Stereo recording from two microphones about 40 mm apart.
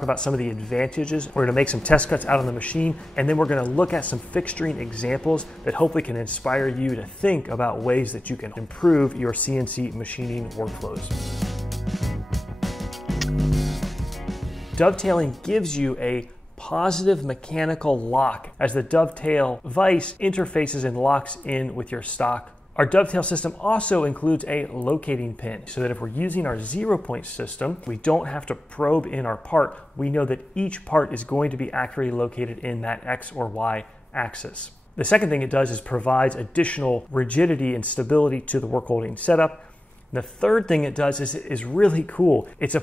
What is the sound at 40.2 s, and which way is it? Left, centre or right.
Speech, centre.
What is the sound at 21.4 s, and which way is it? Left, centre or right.
Speech, left.